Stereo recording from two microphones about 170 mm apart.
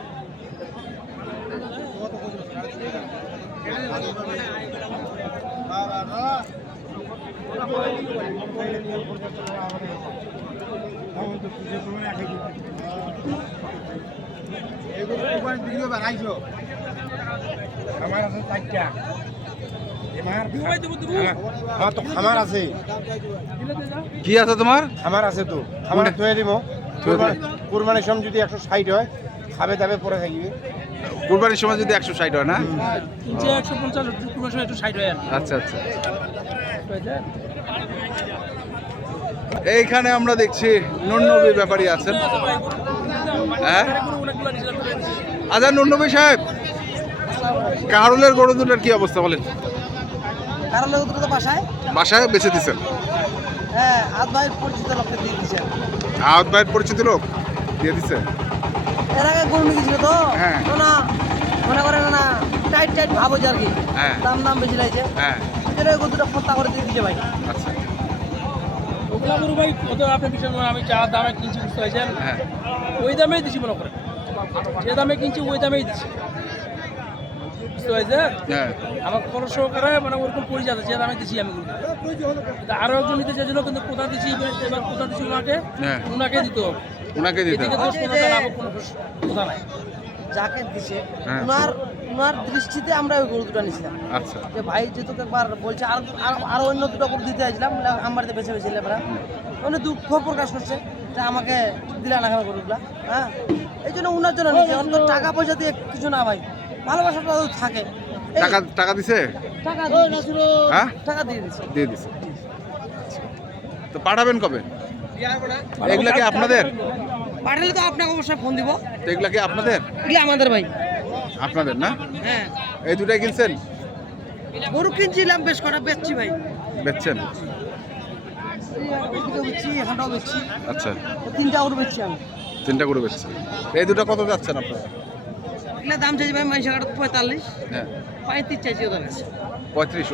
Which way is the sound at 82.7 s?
10° left (ahead or behind).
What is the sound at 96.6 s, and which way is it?
A man's voice, 40° right (ahead or behind).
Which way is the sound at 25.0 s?
15° right (ahead or behind).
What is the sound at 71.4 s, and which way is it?
Speech, 25° right (ahead or behind).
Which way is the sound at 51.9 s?
Centre (ahead or behind).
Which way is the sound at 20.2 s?
65° right (ahead or behind).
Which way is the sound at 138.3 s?
90° right.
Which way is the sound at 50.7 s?
20° right (ahead or behind).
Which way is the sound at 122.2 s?
80° right.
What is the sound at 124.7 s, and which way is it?
Speech, 85° right.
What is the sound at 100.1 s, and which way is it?
A man's voice, 20° right (ahead or behind).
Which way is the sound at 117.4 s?
85° right.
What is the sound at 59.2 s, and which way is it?
Speech, 20° right (ahead or behind).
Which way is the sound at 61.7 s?
15° right (ahead or behind).